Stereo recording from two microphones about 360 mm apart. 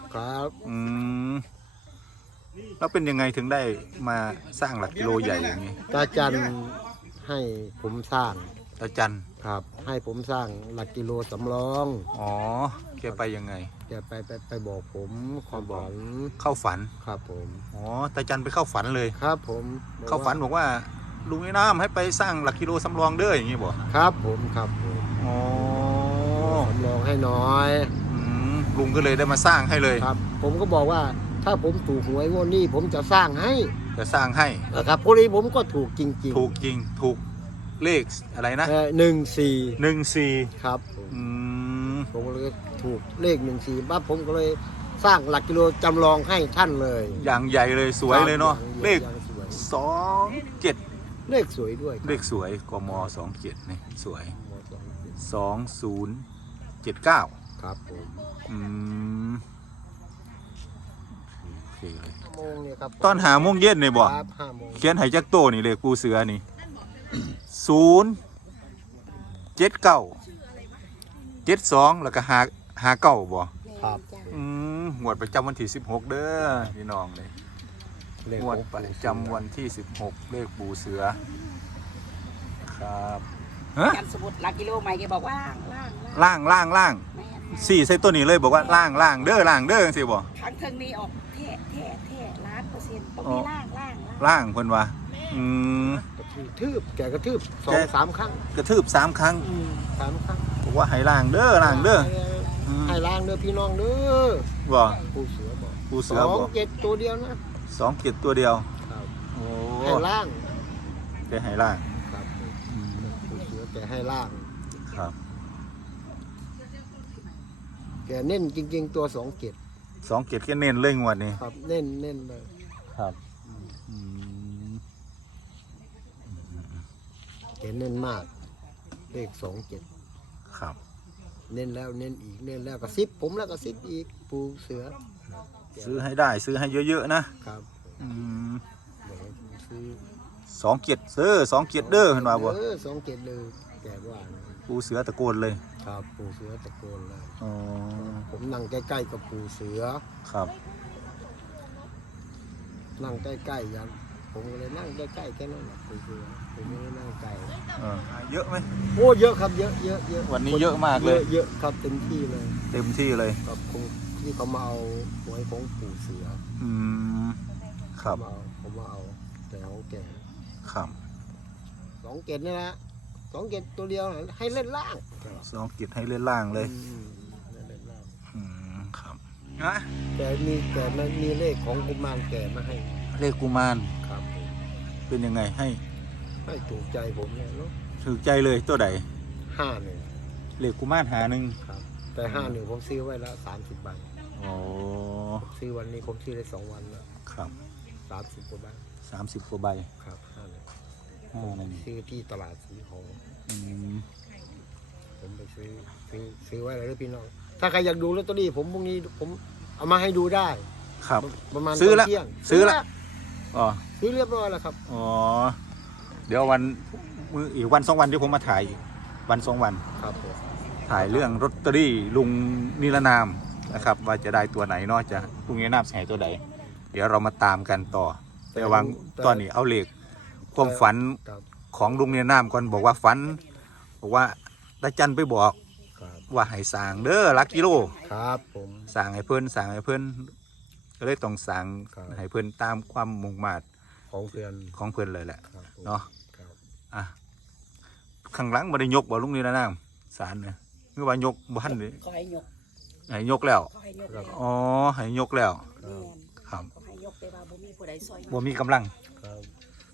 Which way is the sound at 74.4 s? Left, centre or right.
Centre.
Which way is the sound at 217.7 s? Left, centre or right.
Centre.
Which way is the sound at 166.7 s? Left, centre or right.
Centre.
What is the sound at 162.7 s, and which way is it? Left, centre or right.
Speech, centre.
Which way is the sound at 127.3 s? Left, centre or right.
Centre.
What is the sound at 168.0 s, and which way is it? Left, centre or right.
Speech, centre.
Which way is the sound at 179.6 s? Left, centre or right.
Centre.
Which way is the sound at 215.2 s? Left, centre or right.
Centre.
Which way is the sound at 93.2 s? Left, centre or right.
Centre.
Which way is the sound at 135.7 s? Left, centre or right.
Centre.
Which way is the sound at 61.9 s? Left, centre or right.
Centre.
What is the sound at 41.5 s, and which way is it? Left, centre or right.
Vehicle, centre.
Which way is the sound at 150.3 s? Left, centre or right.
Centre.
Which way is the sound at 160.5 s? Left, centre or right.
Centre.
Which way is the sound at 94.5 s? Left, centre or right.
Centre.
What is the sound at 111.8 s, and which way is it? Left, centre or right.
Vehicle, left.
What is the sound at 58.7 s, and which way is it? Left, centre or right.
Cattle, centre.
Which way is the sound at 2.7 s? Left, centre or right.
Centre.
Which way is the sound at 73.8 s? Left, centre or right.
Right.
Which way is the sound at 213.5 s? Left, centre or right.
Centre.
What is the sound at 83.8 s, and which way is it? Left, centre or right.
Speech, centre.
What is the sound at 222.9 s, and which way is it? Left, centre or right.
A man's voice, centre.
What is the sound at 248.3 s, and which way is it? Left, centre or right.
Speech, centre.